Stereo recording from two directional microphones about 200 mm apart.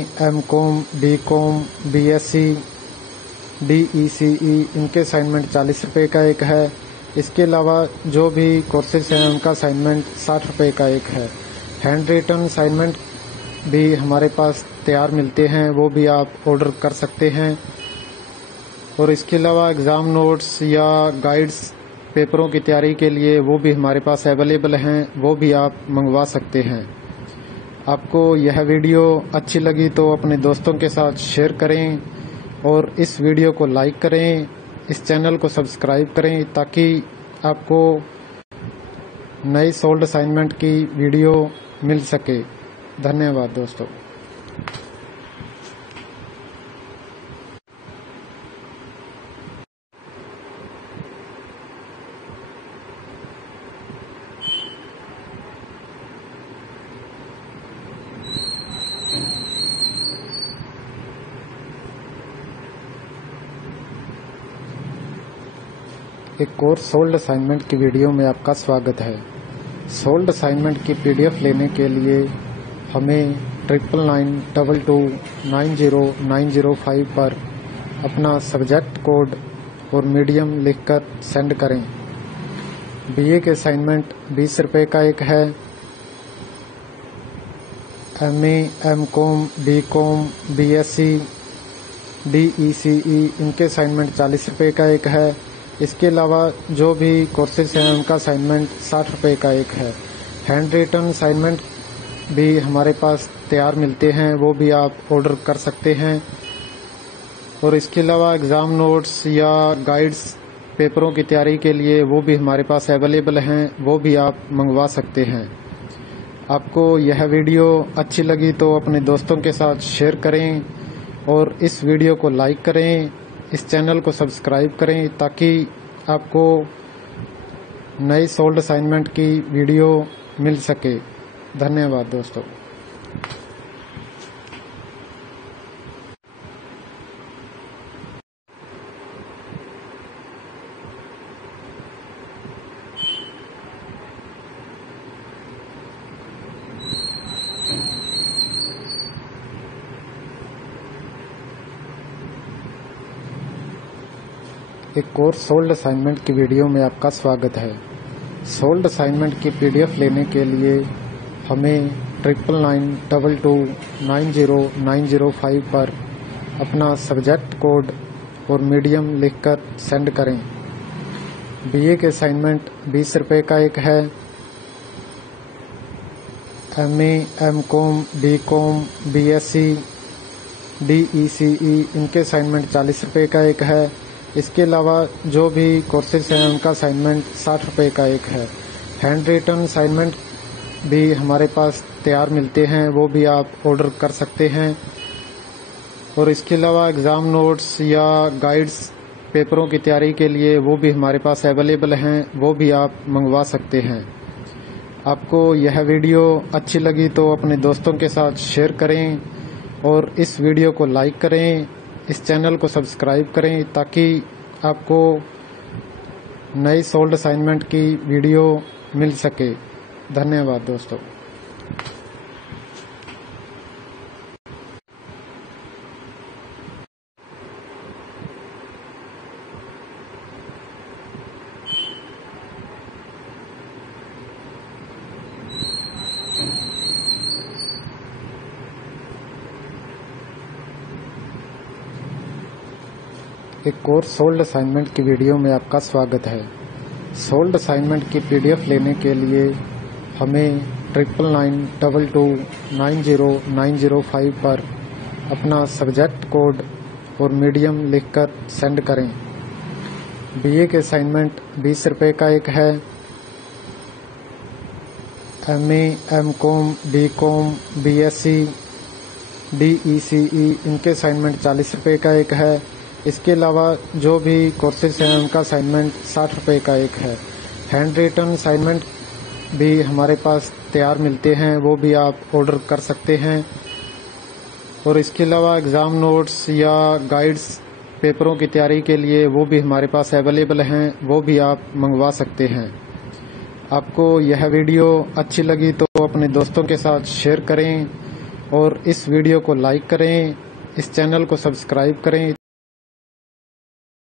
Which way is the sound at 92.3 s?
40° left (ahead or behind).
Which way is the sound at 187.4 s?
40° left (ahead or behind).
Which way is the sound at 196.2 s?
35° left (ahead or behind).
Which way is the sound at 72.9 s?
40° left (ahead or behind).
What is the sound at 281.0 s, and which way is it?
A man's voice, 40° left (ahead or behind).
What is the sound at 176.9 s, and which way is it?
Speech, 40° left (ahead or behind).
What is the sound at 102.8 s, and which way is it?
A man's voice, 40° left (ahead or behind).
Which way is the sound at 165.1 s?
35° left (ahead or behind).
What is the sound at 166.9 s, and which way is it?
Speech, 40° left (ahead or behind).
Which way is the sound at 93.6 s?
35° left (ahead or behind).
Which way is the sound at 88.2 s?
40° left (ahead or behind).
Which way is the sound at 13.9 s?
40° left (ahead or behind).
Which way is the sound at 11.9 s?
45° left (ahead or behind).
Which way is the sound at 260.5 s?
40° left (ahead or behind).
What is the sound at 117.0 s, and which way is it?
Speech, 40° left (ahead or behind).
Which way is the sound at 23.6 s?
40° left (ahead or behind).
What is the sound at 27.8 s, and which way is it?
A man's voice, 40° left (ahead or behind).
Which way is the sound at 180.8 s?
35° left (ahead or behind).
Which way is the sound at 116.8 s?
35° left (ahead or behind).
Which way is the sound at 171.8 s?
35° left (ahead or behind).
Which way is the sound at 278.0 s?
45° left (ahead or behind).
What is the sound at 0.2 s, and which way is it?
Speech, 40° left (ahead or behind).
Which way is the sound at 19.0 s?
35° left (ahead or behind).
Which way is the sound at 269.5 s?
35° left (ahead or behind).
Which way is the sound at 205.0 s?
40° left (ahead or behind).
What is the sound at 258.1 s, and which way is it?
Speech, 40° left (ahead or behind).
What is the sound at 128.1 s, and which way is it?
Speech, 35° left (ahead or behind).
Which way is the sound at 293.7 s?
35° left (ahead or behind).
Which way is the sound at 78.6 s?
40° left (ahead or behind).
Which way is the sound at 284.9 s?
35° left (ahead or behind).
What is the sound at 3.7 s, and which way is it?
Speech, 40° left (ahead or behind).